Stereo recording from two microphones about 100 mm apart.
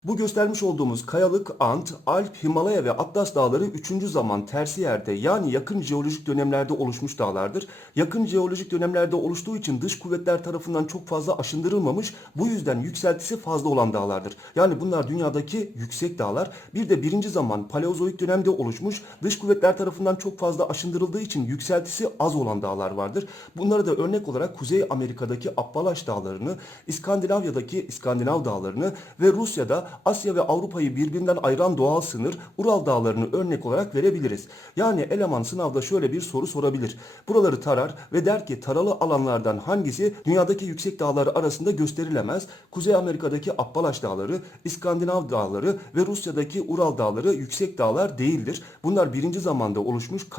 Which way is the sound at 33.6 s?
35° left (ahead or behind).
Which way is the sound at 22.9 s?
35° left (ahead or behind).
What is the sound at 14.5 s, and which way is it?
Speech, 40° left (ahead or behind).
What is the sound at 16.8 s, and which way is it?
Speech, 30° left (ahead or behind).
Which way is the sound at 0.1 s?
40° left (ahead or behind).